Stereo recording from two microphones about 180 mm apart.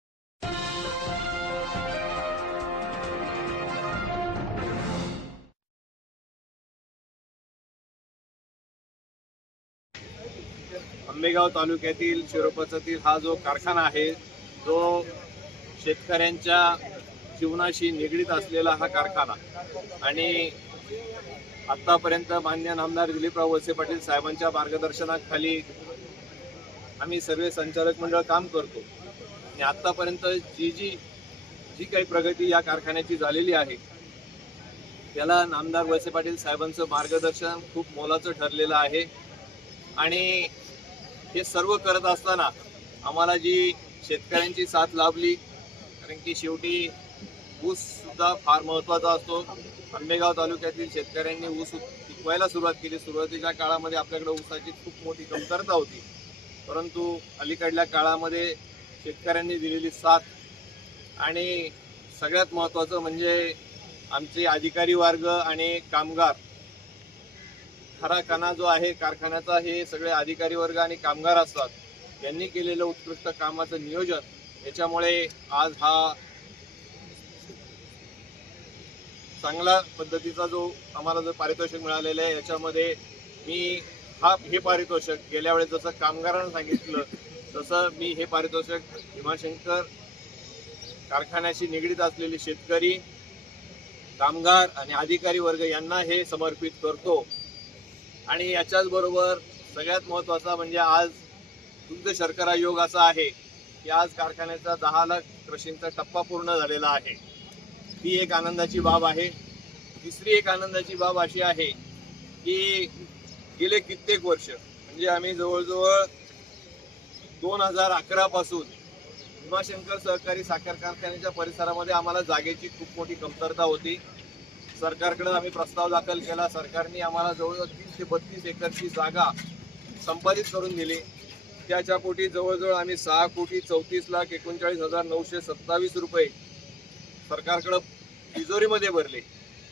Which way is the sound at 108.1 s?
25° right (ahead or behind).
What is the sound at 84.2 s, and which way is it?
A man's voice, 25° right (ahead or behind).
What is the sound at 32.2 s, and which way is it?
Speech, 30° right (ahead or behind).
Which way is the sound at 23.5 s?
25° right (ahead or behind).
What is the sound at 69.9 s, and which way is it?
A man's voice, 25° right (ahead or behind).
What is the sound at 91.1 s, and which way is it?
A man's voice, 25° right (ahead or behind).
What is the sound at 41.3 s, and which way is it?
Speech, 30° right (ahead or behind).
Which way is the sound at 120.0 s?
30° right (ahead or behind).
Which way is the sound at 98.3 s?
25° right (ahead or behind).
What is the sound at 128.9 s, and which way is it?
Speech, 20° right (ahead or behind).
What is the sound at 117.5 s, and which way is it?
Speech, 25° right (ahead or behind).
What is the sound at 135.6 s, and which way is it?
Speech, 25° right (ahead or behind).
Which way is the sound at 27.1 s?
30° right (ahead or behind).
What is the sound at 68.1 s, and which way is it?
Speech, 25° right (ahead or behind).